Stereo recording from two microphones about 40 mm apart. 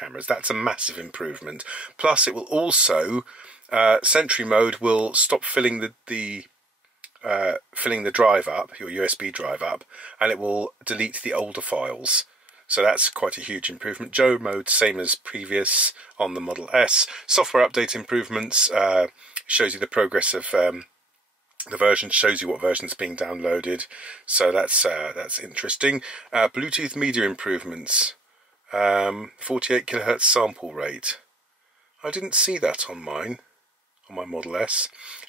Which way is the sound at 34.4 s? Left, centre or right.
Right.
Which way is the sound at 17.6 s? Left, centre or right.
Centre.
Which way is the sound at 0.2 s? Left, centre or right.
Right.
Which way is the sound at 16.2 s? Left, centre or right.
Centre.